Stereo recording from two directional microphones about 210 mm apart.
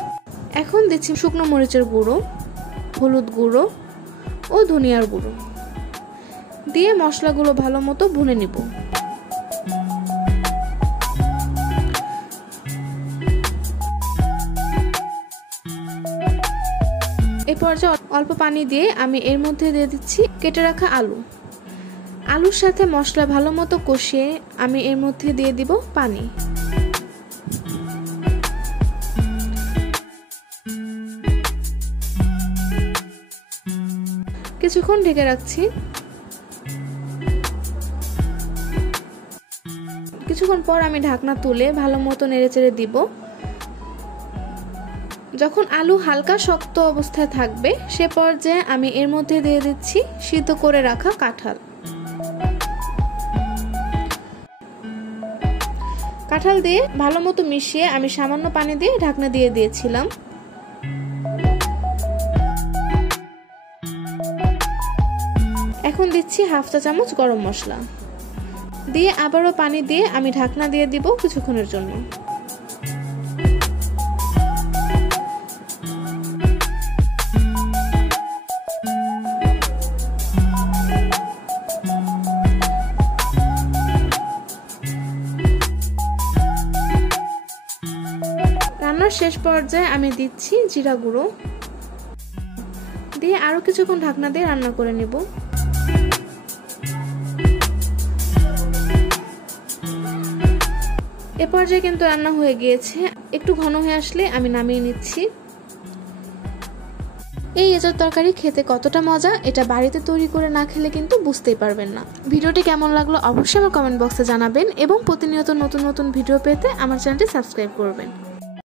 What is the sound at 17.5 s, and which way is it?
A woman's voice, 45° right (ahead or behind).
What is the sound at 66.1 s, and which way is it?
A woman's voice, 40° right (ahead or behind).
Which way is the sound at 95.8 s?
Centre (ahead or behind).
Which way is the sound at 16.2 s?
Centre (ahead or behind).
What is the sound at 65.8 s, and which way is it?
Music, 40° right (ahead or behind).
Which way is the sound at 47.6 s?
45° right (ahead or behind).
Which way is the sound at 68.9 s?
40° right (ahead or behind).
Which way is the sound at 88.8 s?
50° right (ahead or behind).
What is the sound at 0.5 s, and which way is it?
A woman's voice, 45° right (ahead or behind).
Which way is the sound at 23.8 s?
45° right (ahead or behind).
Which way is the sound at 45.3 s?
45° right (ahead or behind).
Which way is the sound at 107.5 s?
45° right (ahead or behind).